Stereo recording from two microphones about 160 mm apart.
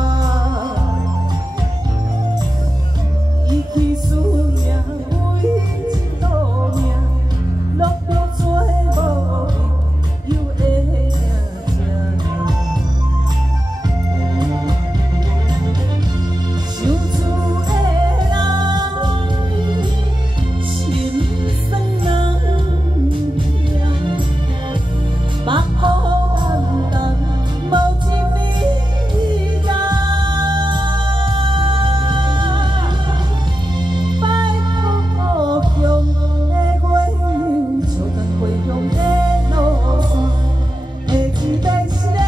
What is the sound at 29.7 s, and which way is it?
Music, 30° right (ahead or behind).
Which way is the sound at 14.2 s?
25° right (ahead or behind).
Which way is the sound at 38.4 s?
25° right (ahead or behind).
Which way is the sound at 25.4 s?
30° right (ahead or behind).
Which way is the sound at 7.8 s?
25° right (ahead or behind).